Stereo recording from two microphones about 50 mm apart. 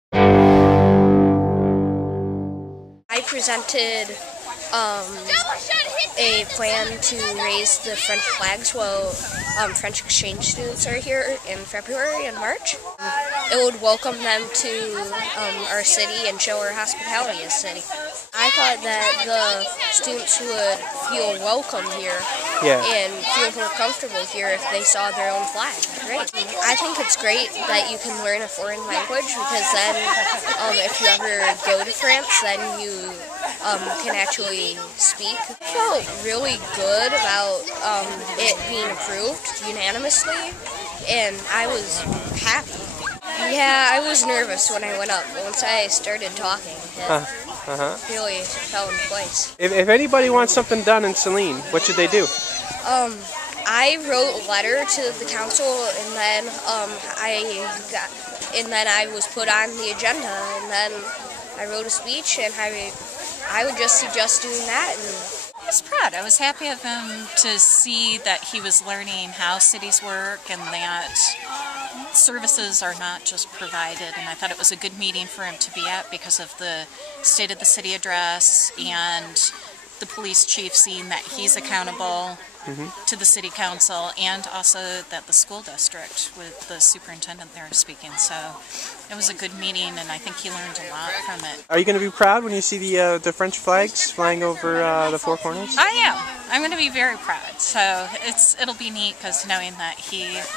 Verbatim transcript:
I presented um, a plan to raise the French flags while um, French exchange students are here in February and March. It would welcome them to um, our city and show our hospitality as a city. I thought that the students would feel welcome here yeah. and feel more comfortable here if they saw their own flag. Great. I think it's great that you can learn a foreign language because then um, if you ever go to France, then you um, can actually speak. I felt really good about um, it being approved unanimously, and I was happy. Yeah, I was nervous when I went up, but once I started talking, it uh, uh-huh. really fell into place. If, if anybody wants something done in Saline, what should they do? Um, I wrote a letter to the council, and then um, I got, and then I was put on the agenda, and then I wrote a speech, and I, I would just suggest doing that. And I was proud. I was happy of him to see that he was learning how cities work and that services are not just provided, and I thought it was a good meeting for him to be at because of the State of the City address and the police chief seeing that he's accountable mm-hmm. to the city council, and also that the school district with the superintendent there speaking. So it was a good meeting, and I think he learned a lot from it. Are you going to be proud when you see the uh, the French flags flying over uh, the Four Corners? I am. I'm going to be very proud. So it's it'll be neat because knowing that he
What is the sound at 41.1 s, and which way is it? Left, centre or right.
Speech, centre.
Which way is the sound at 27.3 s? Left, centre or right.
Centre.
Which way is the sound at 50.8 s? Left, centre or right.
Right.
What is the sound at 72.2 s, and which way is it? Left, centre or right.
Speech, centre.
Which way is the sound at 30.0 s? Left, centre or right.
Right.